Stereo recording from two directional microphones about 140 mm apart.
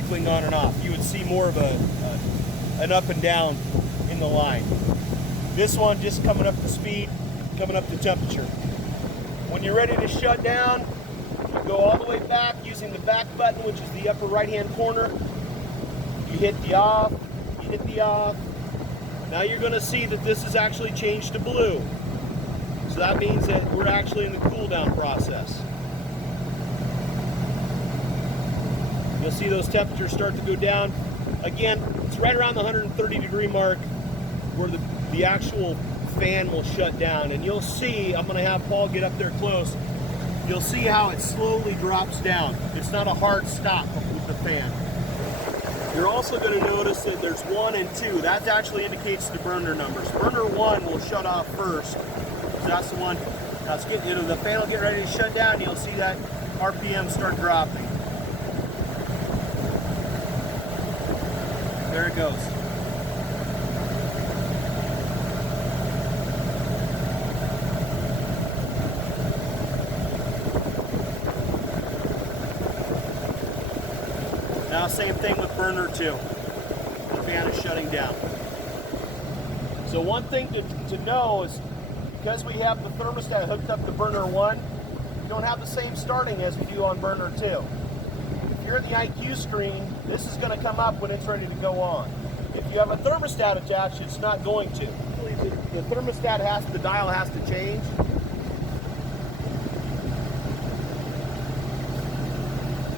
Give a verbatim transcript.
on and off. You would see more of a uh, an up and down in the line. This one just coming up to speed, coming up to temperature. When you're ready to shut down, you go all the way back using the back button, which is the upper right hand corner. You hit the off, you hit the off. Now you're going to see that this is actually changed to blue. So that means that we're actually in the cool down process. You'll see those temperatures start to go down. Again, it's right around the one hundred thirty degree mark where the, the actual fan will shut down. And you'll see, I'm going to have Paul get up there close, you'll see how it slowly drops down. It's not a hard stop with the fan. You're also going to notice that there's one and two. That actually indicates the burner numbers. Burner one will shut off first. So that's the one. That's getting, you know, the fan will get ready to shut down. You'll see that R P M start dropping. There it goes. Now, same thing with burner two. The fan is shutting down. So one thing to, to know is because we have the thermostat hooked up to burner one, we don't have the same starting as we do on burner two. If you're in the I Q screen, this is going to come up when it's ready to go on. If you have a thermostat attached, it's not going to. The, the thermostat has, the dial has to change.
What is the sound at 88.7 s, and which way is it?
Speech, 30° left (ahead or behind).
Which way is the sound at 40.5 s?
40° left (ahead or behind).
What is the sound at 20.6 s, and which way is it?
Speech, 55° left (ahead or behind).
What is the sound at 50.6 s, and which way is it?
Speech, 30° left (ahead or behind).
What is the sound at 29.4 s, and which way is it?
Speech, 55° left (ahead or behind).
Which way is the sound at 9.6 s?
65° left (ahead or behind).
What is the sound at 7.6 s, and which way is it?
Speech, 60° left (ahead or behind).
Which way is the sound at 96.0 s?
20° left (ahead or behind).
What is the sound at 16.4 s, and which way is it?
Speech, 45° left (ahead or behind).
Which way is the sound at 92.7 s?
40° left (ahead or behind).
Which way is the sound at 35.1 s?
60° left (ahead or behind).